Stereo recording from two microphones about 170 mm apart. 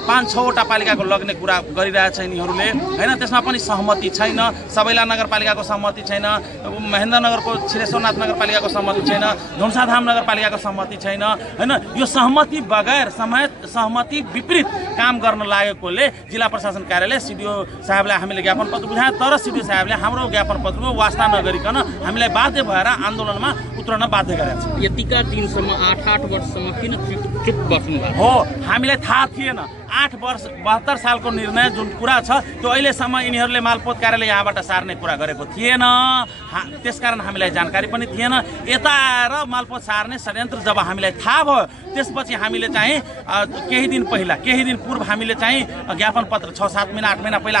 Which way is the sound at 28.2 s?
Centre (ahead or behind).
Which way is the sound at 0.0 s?
5° left (ahead or behind).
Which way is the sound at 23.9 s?
Centre (ahead or behind).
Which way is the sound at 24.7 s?
90° left.